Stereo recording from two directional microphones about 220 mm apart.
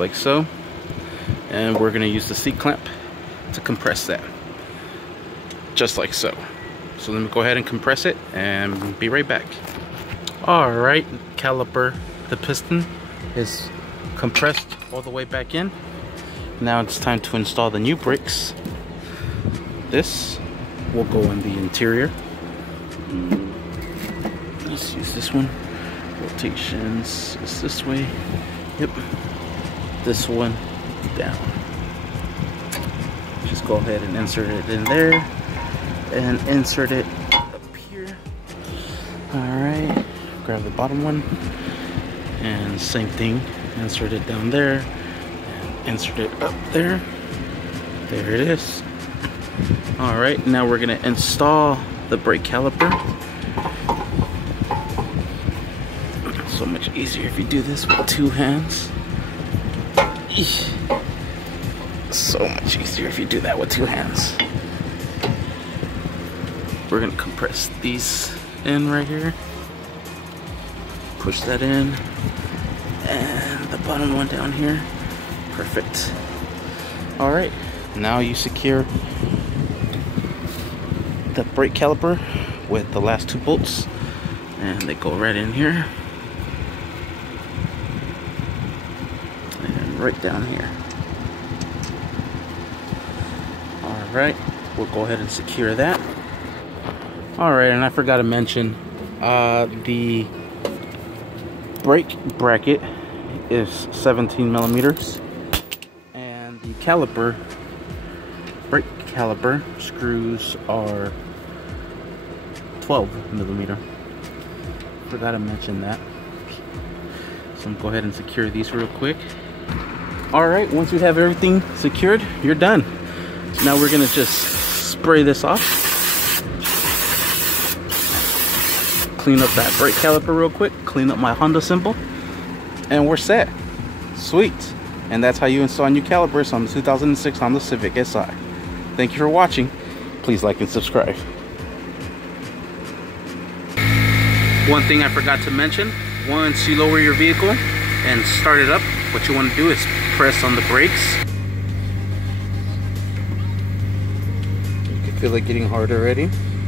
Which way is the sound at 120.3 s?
5° left (ahead or behind).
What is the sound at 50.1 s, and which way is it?
Speech, 5° left (ahead or behind).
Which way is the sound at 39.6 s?
10° right (ahead or behind).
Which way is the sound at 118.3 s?
5° right (ahead or behind).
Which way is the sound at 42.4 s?
Centre (ahead or behind).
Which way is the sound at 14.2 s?
10° right (ahead or behind).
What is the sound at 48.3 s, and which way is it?
Speech, 5° right (ahead or behind).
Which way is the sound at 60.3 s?
25° right (ahead or behind).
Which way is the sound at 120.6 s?
20° left (ahead or behind).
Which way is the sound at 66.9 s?
10° right (ahead or behind).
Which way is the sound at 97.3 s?
10° right (ahead or behind).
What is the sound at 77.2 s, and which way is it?
Speech, 15° right (ahead or behind).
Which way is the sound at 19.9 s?
5° right (ahead or behind).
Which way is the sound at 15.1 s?
5° left (ahead or behind).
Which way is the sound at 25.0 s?
5° right (ahead or behind).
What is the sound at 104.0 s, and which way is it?
Speech, 10° right (ahead or behind).